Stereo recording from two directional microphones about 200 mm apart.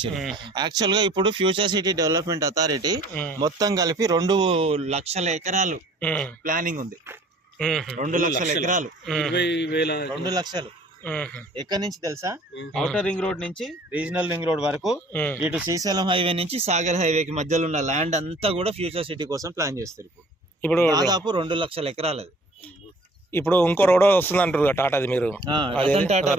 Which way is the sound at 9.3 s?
60° left (ahead or behind).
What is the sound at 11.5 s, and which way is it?
Speech, 20° right (ahead or behind).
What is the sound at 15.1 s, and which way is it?
Speech, 10° left (ahead or behind).